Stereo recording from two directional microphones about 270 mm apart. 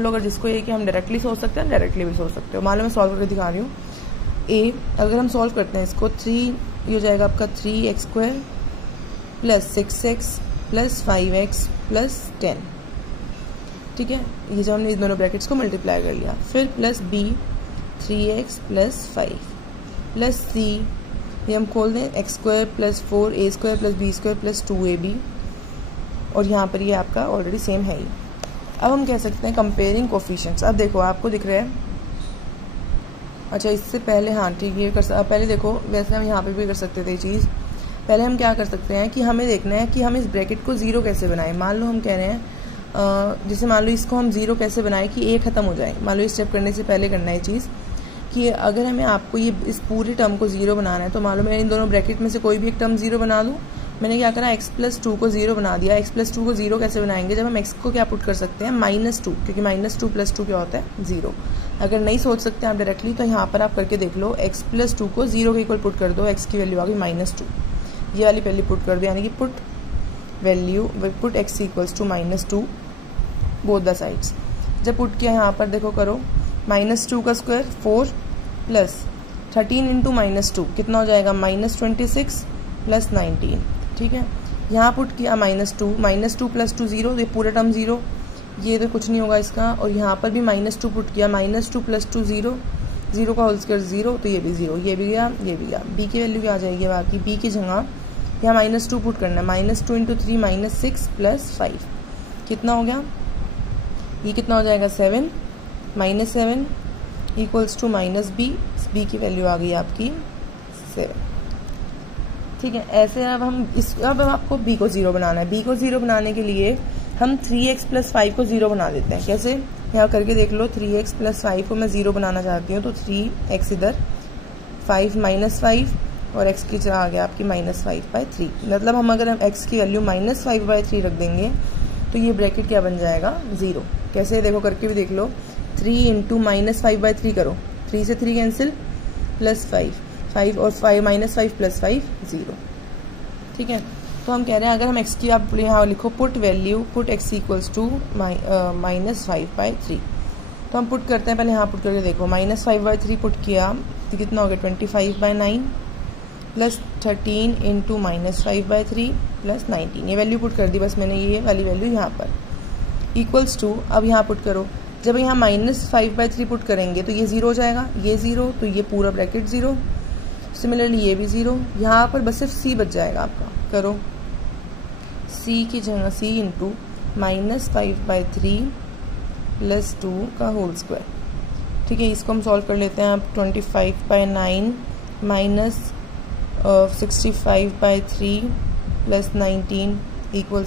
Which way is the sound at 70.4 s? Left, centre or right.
Centre.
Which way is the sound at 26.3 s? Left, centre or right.
Centre.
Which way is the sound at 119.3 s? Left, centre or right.
Centre.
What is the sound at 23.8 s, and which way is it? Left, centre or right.
A woman's voice, centre.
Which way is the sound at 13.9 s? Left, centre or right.
Centre.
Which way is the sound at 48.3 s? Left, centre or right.
Centre.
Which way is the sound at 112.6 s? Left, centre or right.
Centre.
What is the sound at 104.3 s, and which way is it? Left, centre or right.
A woman's voice, centre.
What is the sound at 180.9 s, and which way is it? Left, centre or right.
A woman's voice, centre.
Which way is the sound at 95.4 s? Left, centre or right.
Centre.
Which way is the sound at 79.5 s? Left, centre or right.
Centre.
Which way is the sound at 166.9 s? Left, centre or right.
Centre.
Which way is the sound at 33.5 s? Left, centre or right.
Centre.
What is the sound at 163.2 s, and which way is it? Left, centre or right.
Speech, centre.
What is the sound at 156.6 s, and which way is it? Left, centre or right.
Speech, centre.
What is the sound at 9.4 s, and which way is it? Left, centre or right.
A woman's voice, centre.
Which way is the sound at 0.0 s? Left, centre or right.
Centre.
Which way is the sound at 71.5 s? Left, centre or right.
Centre.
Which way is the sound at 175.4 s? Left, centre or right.
Centre.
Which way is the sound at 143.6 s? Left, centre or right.
Centre.